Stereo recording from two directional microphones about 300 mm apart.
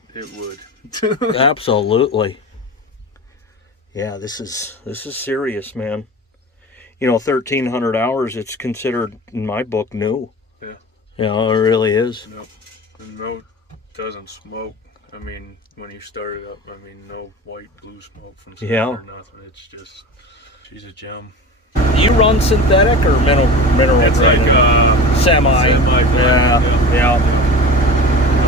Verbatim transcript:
it would. Absolutely. Yeah, this is this is serious, man. You know, thirteen hundred hours, it's considered, in my book, new. Yeah. You know, it really is. No, the note doesn't smoke. I mean, when you start it up, I mean, no white, blue smoke from Synthetic yeah. or nothing. It's just, she's a gem. Do you run synthetic or mineral? mineral it's like uh, semi. Semi yeah, yeah. yeah.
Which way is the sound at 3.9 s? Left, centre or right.
Centre.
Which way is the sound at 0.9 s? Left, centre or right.
Centre.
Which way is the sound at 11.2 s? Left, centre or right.
Centre.